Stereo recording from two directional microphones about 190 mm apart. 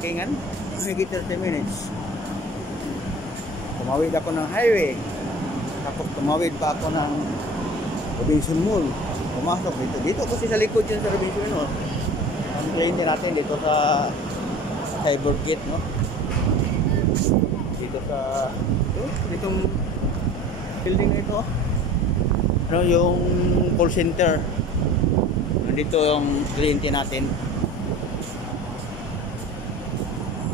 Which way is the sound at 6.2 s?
20° left (ahead or behind).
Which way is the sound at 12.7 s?
20° left (ahead or behind).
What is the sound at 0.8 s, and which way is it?
Speech, 15° left (ahead or behind).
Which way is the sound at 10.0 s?
10° left (ahead or behind).